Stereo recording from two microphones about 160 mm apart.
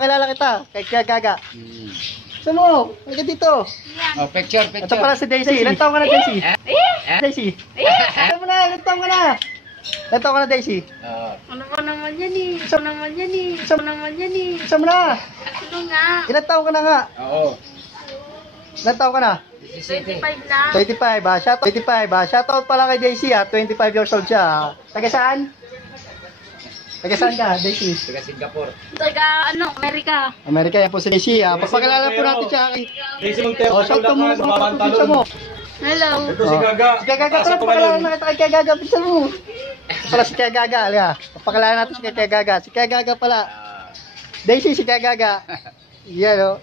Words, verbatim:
Kilala kita, kay Kuya Gaga. Hmm. Saan mo? Halika dito. Oh, picture, picture. Ito pala si Daisy. Ilan taong ka na, Daisy? Eh? Daisy. Ito mo na, ilan taong ka na? Ilan taong ka na, Daisy? Oo. Ano ka naman yan eh? Ano naman yan eh? Ano naman yan eh? Saan mo na? Ano nga? Ilan taong ka na nga? Oo. Ilan taong ka na? twenty-five na. twenty-five ha? Shoutout, twenty-five ha? Shoutout pala kay Daisy ha? twenty-five years old siya. Taga saan? Taga saan ka, Daisy? Taga Singapore. Taga, ano, Amerika. Amerika, yan po si Daisy, ha? Pagpagkalala po natin siya. Daisy Montero. O, shout out mo mga kapitsa mo. Hello. Ito si Gaga. Si Gaga, ito, pagpagkalala na kita kay Kuya Gaga, pitsa mo. Pala si Kuya Gaga, halika. Pagpagkalala natin si Kuya Gaga. Si Kuya Gaga pala. Daisy, si Kuya Gaga. Yan, o.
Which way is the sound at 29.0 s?
10° right (ahead or behind).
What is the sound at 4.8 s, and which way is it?
Speech, 15° left (ahead or behind).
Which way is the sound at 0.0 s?
15° left (ahead or behind).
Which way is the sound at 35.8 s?
15° right (ahead or behind).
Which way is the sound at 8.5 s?
15° left (ahead or behind).